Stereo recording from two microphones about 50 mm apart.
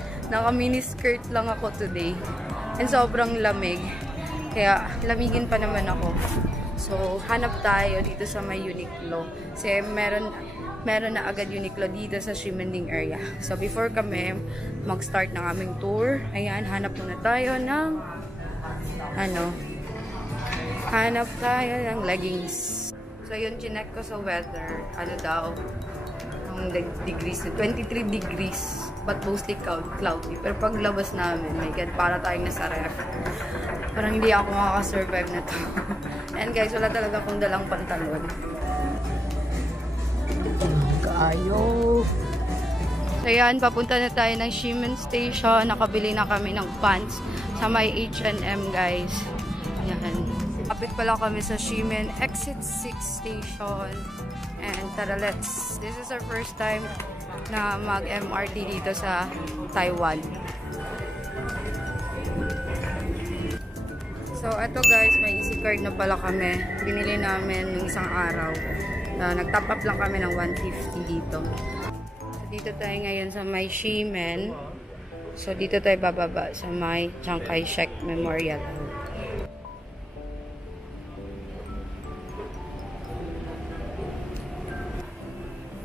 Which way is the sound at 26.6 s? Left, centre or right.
Centre.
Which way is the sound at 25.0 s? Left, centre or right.
Centre.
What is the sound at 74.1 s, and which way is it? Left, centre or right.
Speech, centre.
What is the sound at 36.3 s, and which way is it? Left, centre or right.
A woman's voice, centre.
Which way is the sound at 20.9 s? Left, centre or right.
Right.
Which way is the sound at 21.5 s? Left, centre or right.
Centre.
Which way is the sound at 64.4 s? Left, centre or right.
Centre.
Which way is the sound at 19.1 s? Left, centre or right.
Centre.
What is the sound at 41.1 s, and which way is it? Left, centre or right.
Speech, right.